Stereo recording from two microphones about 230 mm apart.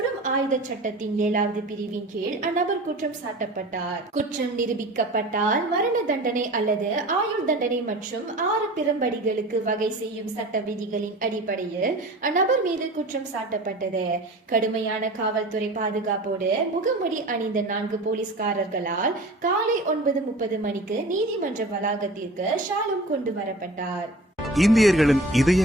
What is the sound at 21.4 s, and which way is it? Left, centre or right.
A woman's voice, right.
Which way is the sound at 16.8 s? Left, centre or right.
Right.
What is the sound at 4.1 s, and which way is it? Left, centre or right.
A woman's voice, right.